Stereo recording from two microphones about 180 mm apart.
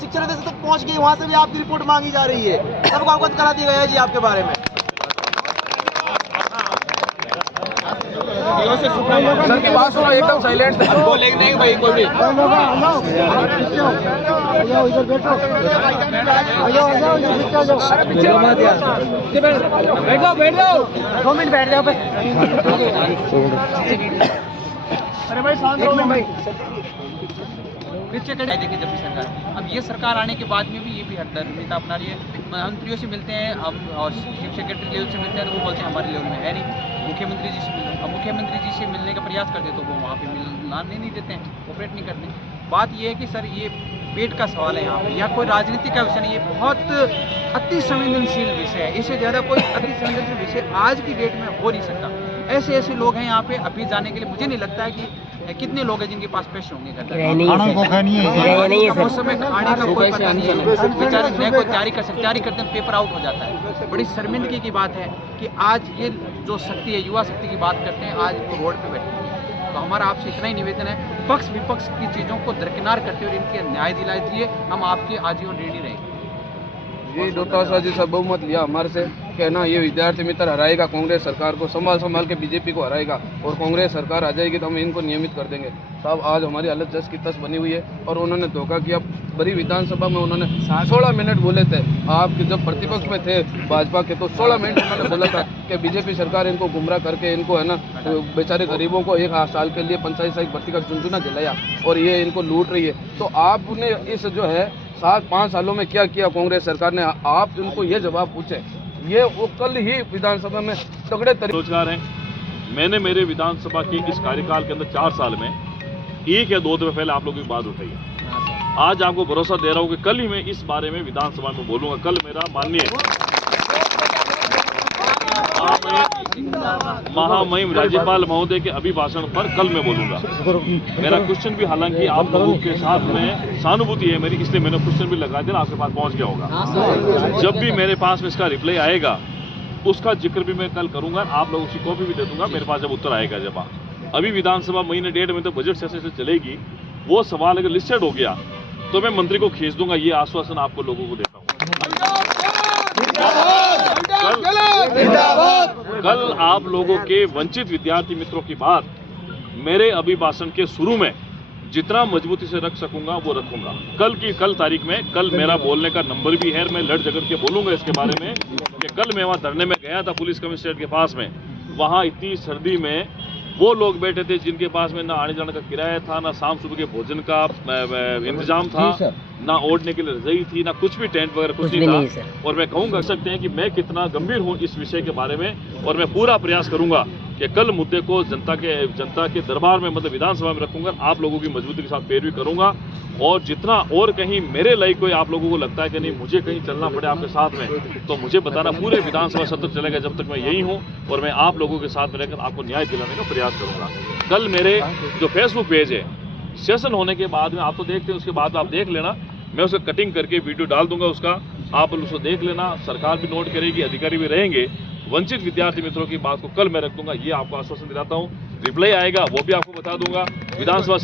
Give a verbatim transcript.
शिक्षा निदेशक तक पहुंच गई, वहां से भी आपकी रिपोर्ट मांगी जा रही है, सबको अवगत करा दिया गया है जी आपके बारे में। सर की बात सुनो, एकदम साइलेंट बोलेंगे नहीं भाई कोई भी। बैठ जाओ बैठ जाओ दो मिनट बैठ जाओ। अरे भाई शांत हो भाई। देखिए जब सरकार अब ये सरकार आने के बाद में भी ये भी हरदर्मिता अपना रही है। मंत्रियों से मिलते हैं हम और चीफ सेक्रेटरी लेवल से मिलते हैं तो वो बोलते हैं हमारे लेवल में है नहीं। मुख्यमंत्री जी से मिलो, अब मुख्यमंत्री जी से मिलने का प्रयास करते तो वो वहाँ पे मिलने नहीं देते हैं, ऑपरेट नहीं करते। बात ये है कि सर ये पेट का सवाल है यहाँ पे, यहाँ कोई राजनीति का विषय नहीं, ये बहुत अति संवेदनशील विषय है। इससे ज़्यादा कोई अति संवेदनशील विषय आज की डेट में हो नहीं सकता। ऐसे ऐसे लोग हैं यहाँ पे अभी जाने के लिए मुझे नहीं लगता है कि कितने लोग हैं जिनके पास पैसे होंगे घर मौसम में खाने का कोई पता नहीं है। बेचारे न कोई तैयारी कर सकते, तैयारी करते हैं पेपर आउट हो जाता है। बड़ी शर्मिंदगी की बात है कि आज ये जो शक्ति है, युवा शक्ति की बात करते हैं, आज वो रोड पे बैठे हैं। तो हमारा आपसे इतना ही निवेदन है, पक्ष विपक्ष की चीज़ों को दरकिनार करते हुए इनके न्याय दिलाई दिए, हम आपके आजीवन रेडी रहेंगे। ये डोटासरा जी सब बहुमत लिया हमारे से कहना ये विद्यार्थी मित्र हराएगा कांग्रेस सरकार को, संभाल संभाल के बीजेपी को हराएगा और कांग्रेस सरकार आ जाएगी तो हम इनको नियमित कर देंगे। साहब आज हमारी हालत जस की तस बनी हुई है और उन्होंने धोखा किया। बड़ी विधानसभा में उन्होंने सोलह मिनट बोले थे, आपके जब प्रतिपक्ष में थे भाजपा के तो सोलह मिनट उन्होंने बोला था कि बीजेपी सरकार इनको गुमराह करके इनको है ना बेचारे गरीबों को एक साल के लिए पंचायत सहायक भर्ती का चुनचुना दिलाया और ये इनको लूट रही है। तो आपने इस जो है सात पाँच सालों में क्या किया कांग्रेस सरकार ने, आप उनको ये जवाब पूछे। ये वो कल ही विधानसभा में तगड़े तरीके रोजगार हैं। मैंने मेरे विधानसभा के इस कार्यकाल के अंदर चार साल में एक या दो दफे पहले आप लोगों की बात उठाई है। आज आपको भरोसा दे रहा हूँ कि कल ही मैं इस बारे में विधानसभा में बोलूँगा। कल मेरा माननीय महामहिम राज्यपाल महोदय के अभिभाषण पर कल मैं बोलूँगा। मेरा क्वेश्चन भी हालांकि आप लोगों के साथ में सहानुभूति है मेरी, इसलिए मैंने क्वेश्चन भी लगा दिया, आपके पास पहुँच गया होगा। जब भी मेरे पास में इसका रिप्लाई आएगा उसका जिक्र भी मैं कल करूँगा, आप लोगों की कॉपी भी दे दूँगा मेरे पास जब उत्तर आएगा। जब आप अभी विधानसभा महीने डेढ़ में तो बजट सेशन से चलेगी, वो सवाल अगर लिस्टेड हो गया तो मैं मंत्री को खींच दूंगा। ये आश्वासन आपको लोगों को देता हूँ। कल, कल आप लोगों के वंचित विद्यार्थी मित्रों की बात मेरे अभिभाषण के शुरू में जितना मजबूती से रख सकूंगा वो रखूंगा। कल की कल तारीख में कल मेरा बोलने का नंबर भी है, मैं लड़ झगड़ के बोलूंगा इसके बारे में कि कल मैं वहाँ धरने में गया था पुलिस कमिश्नरेट के पास में। वहाँ इतनी सर्दी में वो लोग बैठे थे जिनके पास में ना आने जाने का किराया था, ना शाम सुबह के भोजन का इंतजाम था, ना ओढ़ने के लिए रजाई थी, ना कुछ भी टेंट वगैरह कुछ नहीं था। और मैं कहूँगा सकते हैं कि मैं कितना गंभीर हूँ इस विषय के बारे में, और मैं पूरा प्रयास करूँगा कि कल मुद्दे को जनता के जनता के दरबार में मतलब विधानसभा में रखूँगा, आप लोगों की मजबूती के साथ पैरवी करूँगा। और जितना और कहीं मेरे लायक कोई आप लोगों को लगता है कि नहीं मुझे कहीं चलना पड़े आपके साथ में, तो मुझे बताना। पूरे विधानसभा सत्र चलेगा जब तक मैं यही हूँ, और मैं आप लोगों के साथ में रहकर आपको न्याय दिलाने का प्रयास करूँगा। कल मेरे जो फेसबुक पेज है सेशन होने के बाद में आप तो देखते हैं, उसके बाद आप देख लेना, मैं उसका कटिंग करके वीडियो डाल दूंगा उसका, आप उसको देख लेना। सरकार भी नोट करेगी, अधिकारी भी रहेंगे। वंचित विद्यार्थी मित्रों की बात को कल मैं रख दूंगा, ये आपको आश्वासन दिलाता हूँ। रिप्लाई आएगा वो भी आपको बता दूंगा। विधानसभा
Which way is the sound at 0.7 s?
20° right (ahead or behind).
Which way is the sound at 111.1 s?
10° left (ahead or behind).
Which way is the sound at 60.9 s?
Centre (ahead or behind).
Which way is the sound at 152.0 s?
35° right (ahead or behind).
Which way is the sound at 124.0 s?
25° right (ahead or behind).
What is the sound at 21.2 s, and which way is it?
Speech, 10° left (ahead or behind).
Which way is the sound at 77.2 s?
15° left (ahead or behind).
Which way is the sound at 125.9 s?
20° right (ahead or behind).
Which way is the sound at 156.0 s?
Centre (ahead or behind).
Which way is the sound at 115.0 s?
Centre (ahead or behind).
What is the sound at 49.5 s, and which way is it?
A man's voice, 15° left (ahead or behind).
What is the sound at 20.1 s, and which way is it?
Speech, 25° right (ahead or behind).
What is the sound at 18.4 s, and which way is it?
Speech, 70° left (ahead or behind).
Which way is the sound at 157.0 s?
Centre (ahead or behind).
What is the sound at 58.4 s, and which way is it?
Speech, 5° right (ahead or behind).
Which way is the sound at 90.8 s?
10° left (ahead or behind).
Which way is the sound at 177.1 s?
5° left (ahead or behind).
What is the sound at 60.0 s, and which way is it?
Speech, 35° left (ahead or behind).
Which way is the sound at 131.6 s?
5° left (ahead or behind).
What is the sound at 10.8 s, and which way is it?
Speech, 35° left (ahead or behind).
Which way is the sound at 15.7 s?
30° right (ahead or behind).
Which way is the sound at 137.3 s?
Centre (ahead or behind).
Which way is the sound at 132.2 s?
35° left (ahead or behind).